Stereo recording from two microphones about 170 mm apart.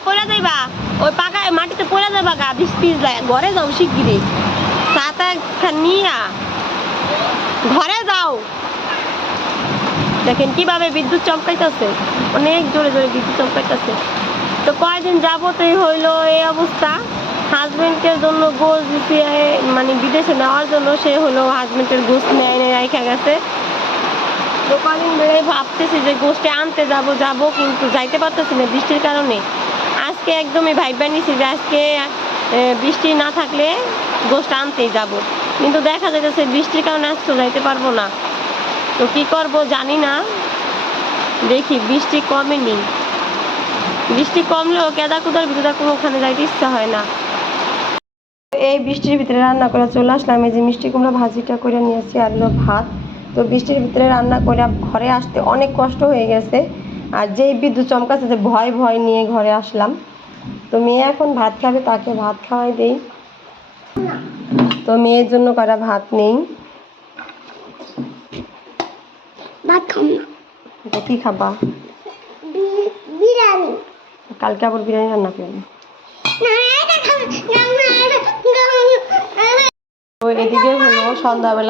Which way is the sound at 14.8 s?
10° right (ahead or behind).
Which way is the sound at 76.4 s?
50° right (ahead or behind).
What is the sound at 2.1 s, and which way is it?
Speech, 5° left (ahead or behind).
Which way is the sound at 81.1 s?
Centre (ahead or behind).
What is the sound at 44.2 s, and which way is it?
Speech, centre (ahead or behind).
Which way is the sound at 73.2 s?
50° right (ahead or behind).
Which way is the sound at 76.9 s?
50° right (ahead or behind).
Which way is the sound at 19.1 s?
10° right (ahead or behind).